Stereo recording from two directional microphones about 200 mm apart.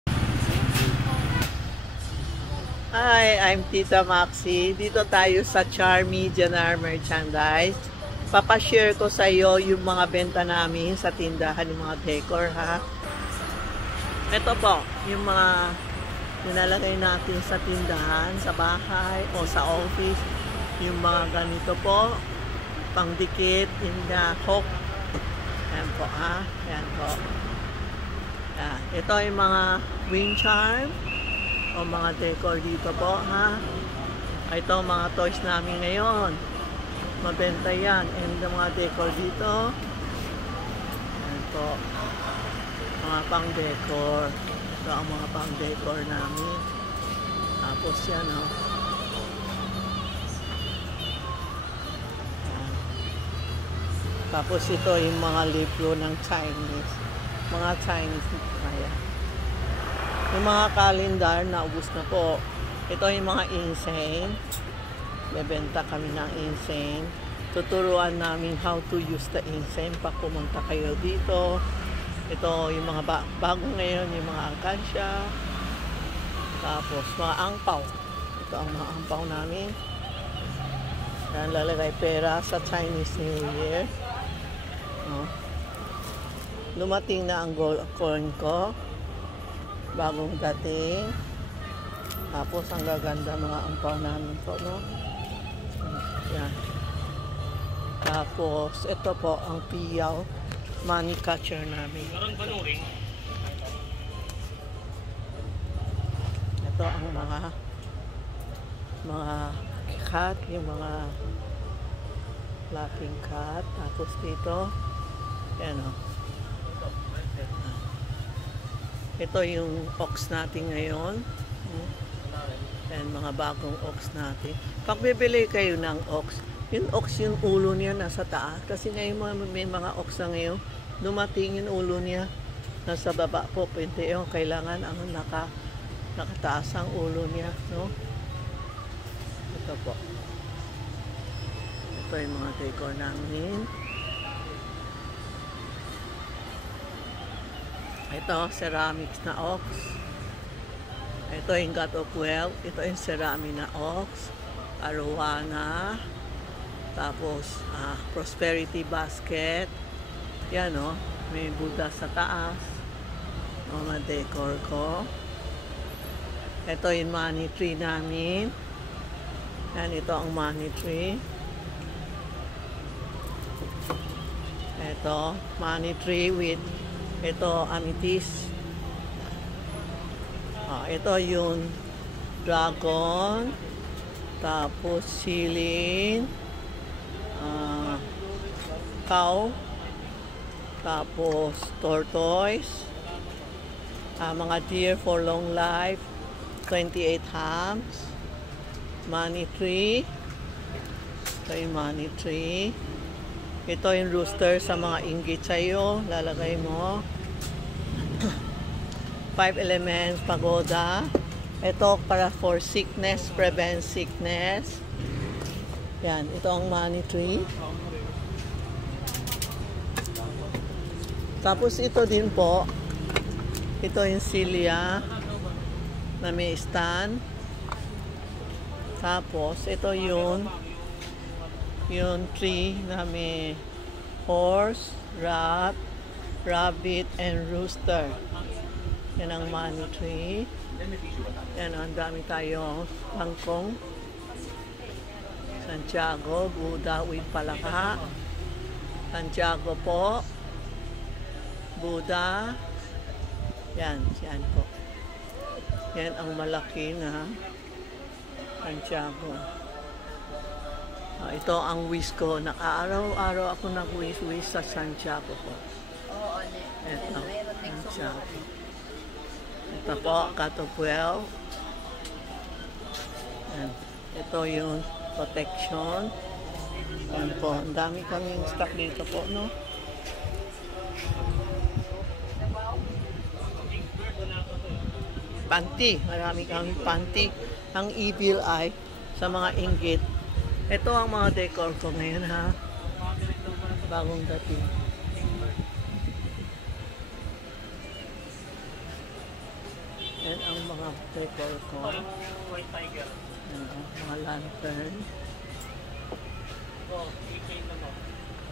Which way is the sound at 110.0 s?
10° right (ahead or behind).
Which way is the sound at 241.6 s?
5° left (ahead or behind).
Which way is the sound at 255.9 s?
5° right (ahead or behind).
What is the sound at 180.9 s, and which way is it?
Speech, 10° right (ahead or behind).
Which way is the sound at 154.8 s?
5° left (ahead or behind).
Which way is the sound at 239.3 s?
5° right (ahead or behind).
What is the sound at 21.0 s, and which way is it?
Speech, 15° left (ahead or behind).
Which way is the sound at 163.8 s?
15° left (ahead or behind).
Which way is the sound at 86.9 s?
15° right (ahead or behind).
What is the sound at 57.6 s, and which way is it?
Speech, 10° right (ahead or behind).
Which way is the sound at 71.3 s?
10° right (ahead or behind).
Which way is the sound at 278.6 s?
25° right (ahead or behind).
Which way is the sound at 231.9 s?
Centre (ahead or behind).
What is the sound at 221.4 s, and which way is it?
Speech, 15° right (ahead or behind).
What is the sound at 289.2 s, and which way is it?
Speech, 5° right (ahead or behind).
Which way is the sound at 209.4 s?
5° right (ahead or behind).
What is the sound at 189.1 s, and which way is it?
Speech, 5° right (ahead or behind).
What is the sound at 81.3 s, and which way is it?
Speech, 10° right (ahead or behind).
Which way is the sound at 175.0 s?
5° right (ahead or behind).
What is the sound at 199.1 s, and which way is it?
Speech, 5° right (ahead or behind).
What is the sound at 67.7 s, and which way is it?
Speech, 5° right (ahead or behind).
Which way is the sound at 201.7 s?
Centre (ahead or behind).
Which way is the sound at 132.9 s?
5° right (ahead or behind).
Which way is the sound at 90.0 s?
10° right (ahead or behind).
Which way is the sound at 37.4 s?
10° left (ahead or behind).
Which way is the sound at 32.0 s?
15° left (ahead or behind).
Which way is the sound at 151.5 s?
Centre (ahead or behind).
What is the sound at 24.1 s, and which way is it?
Speech, 10° left (ahead or behind).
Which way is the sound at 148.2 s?
5° right (ahead or behind).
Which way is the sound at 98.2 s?
5° right (ahead or behind).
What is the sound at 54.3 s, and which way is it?
Speech, 15° right (ahead or behind).